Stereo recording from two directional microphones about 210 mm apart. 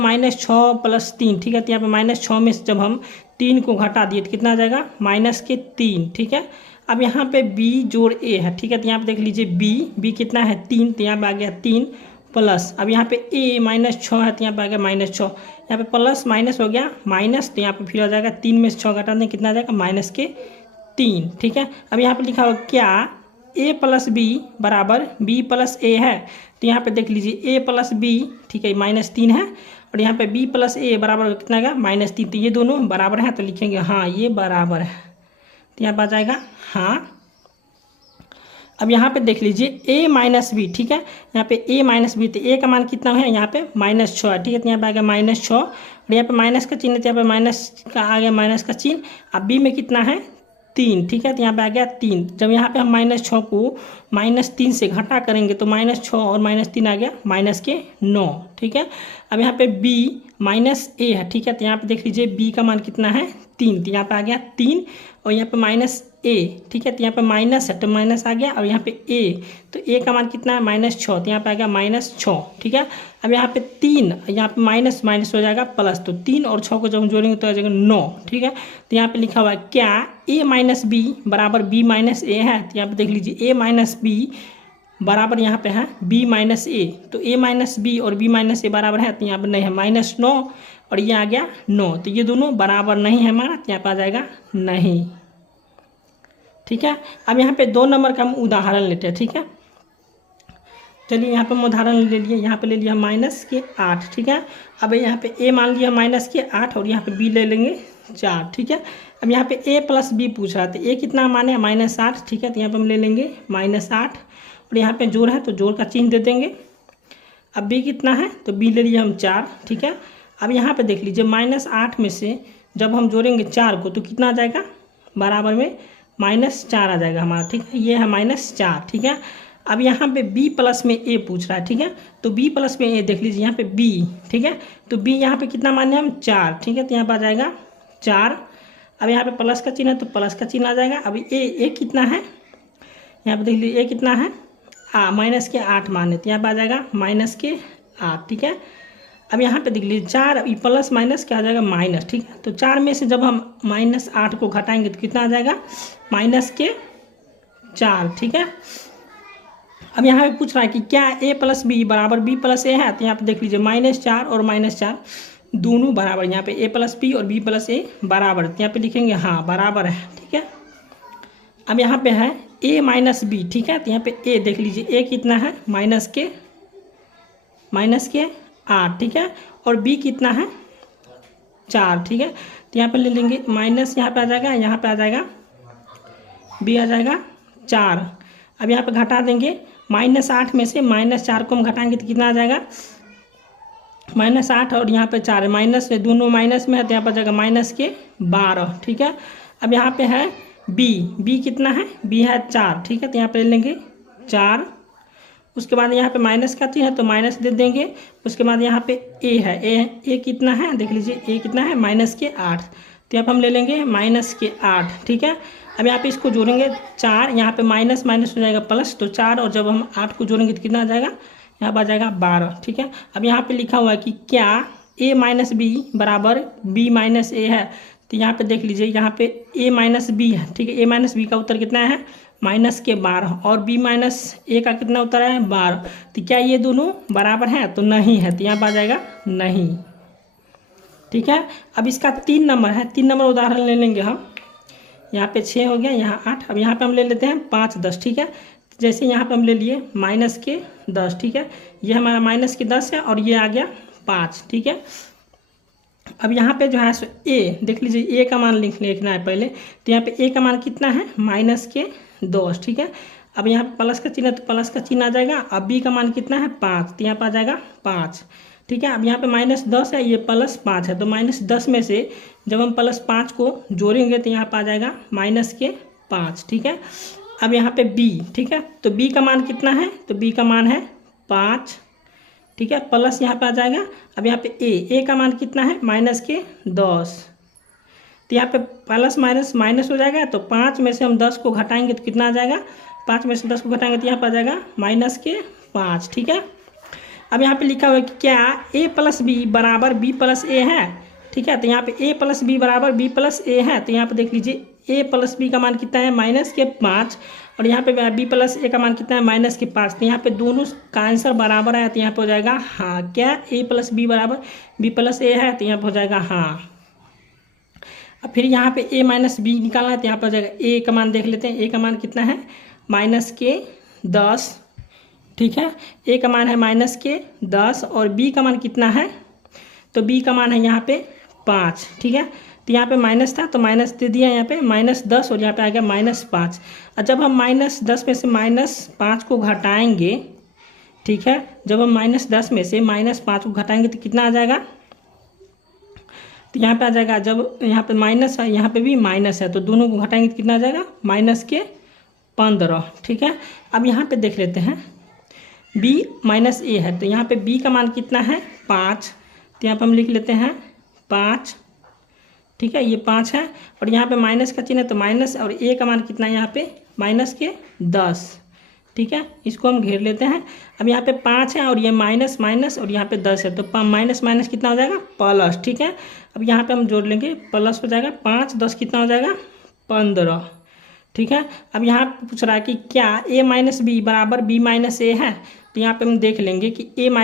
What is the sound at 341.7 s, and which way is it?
Speech, 40° left (ahead or behind).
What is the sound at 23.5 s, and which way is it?
Speech, 35° left (ahead or behind).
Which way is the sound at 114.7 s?
40° left (ahead or behind).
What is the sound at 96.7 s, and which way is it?
A man's voice, 30° left (ahead or behind).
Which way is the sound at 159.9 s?
35° left (ahead or behind).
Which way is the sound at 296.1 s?
35° left (ahead or behind).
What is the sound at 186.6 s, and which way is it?
Speech, 40° left (ahead or behind).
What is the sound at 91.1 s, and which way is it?
A man's voice, 35° left (ahead or behind).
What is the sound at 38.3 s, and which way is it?
Speech, 25° left (ahead or behind).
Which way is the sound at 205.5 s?
40° left (ahead or behind).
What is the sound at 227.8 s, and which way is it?
Speech, 35° left (ahead or behind).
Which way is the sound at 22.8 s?
35° left (ahead or behind).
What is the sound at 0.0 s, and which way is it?
Speech, 40° left (ahead or behind).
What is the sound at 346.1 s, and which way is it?
Speech, 35° left (ahead or behind).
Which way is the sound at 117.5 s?
35° left (ahead or behind).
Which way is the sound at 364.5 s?
40° left (ahead or behind).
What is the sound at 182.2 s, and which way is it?
Speech, 40° left (ahead or behind).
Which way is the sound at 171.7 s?
30° left (ahead or behind).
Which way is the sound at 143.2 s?
40° left (ahead or behind).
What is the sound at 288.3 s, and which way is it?
Speech, 40° left (ahead or behind).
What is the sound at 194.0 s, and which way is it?
Speech, 40° left (ahead or behind).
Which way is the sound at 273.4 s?
40° left (ahead or behind).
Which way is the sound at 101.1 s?
35° left (ahead or behind).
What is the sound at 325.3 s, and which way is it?
Speech, 25° left (ahead or behind).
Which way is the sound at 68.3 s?
40° left (ahead or behind).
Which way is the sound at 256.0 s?
35° left (ahead or behind).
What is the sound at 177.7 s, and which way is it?
Speech, 40° left (ahead or behind).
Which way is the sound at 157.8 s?
40° left (ahead or behind).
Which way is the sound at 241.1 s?
30° left (ahead or behind).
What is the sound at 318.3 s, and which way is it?
Speech, 35° left (ahead or behind).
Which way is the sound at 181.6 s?
35° left (ahead or behind).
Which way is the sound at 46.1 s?
35° left (ahead or behind).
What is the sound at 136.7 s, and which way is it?
Speech, 40° left (ahead or behind).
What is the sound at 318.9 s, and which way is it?
Speech, 40° left (ahead or behind).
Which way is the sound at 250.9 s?
40° left (ahead or behind).